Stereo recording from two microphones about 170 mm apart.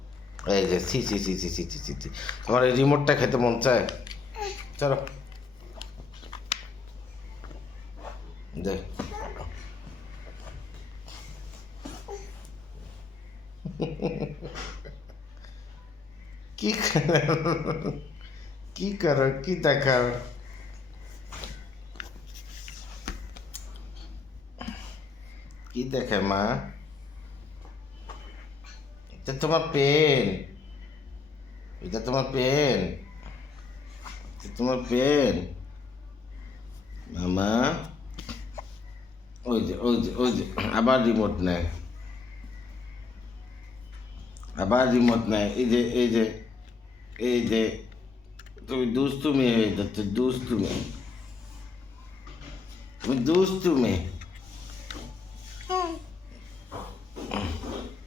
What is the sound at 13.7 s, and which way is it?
Speech, 20° left (ahead or behind).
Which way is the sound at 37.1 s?
10° left (ahead or behind).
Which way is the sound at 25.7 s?
15° left (ahead or behind).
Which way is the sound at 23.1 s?
85° left.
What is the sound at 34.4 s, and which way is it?
Speech, 15° left (ahead or behind).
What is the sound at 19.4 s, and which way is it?
Speech, 15° left (ahead or behind).